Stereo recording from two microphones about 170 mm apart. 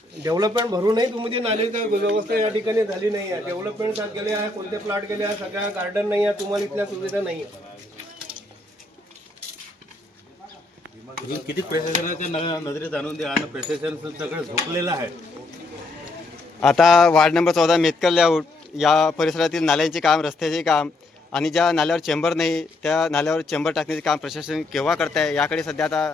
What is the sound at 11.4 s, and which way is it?
Speech, 65° left (ahead or behind).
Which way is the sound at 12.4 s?
25° left (ahead or behind).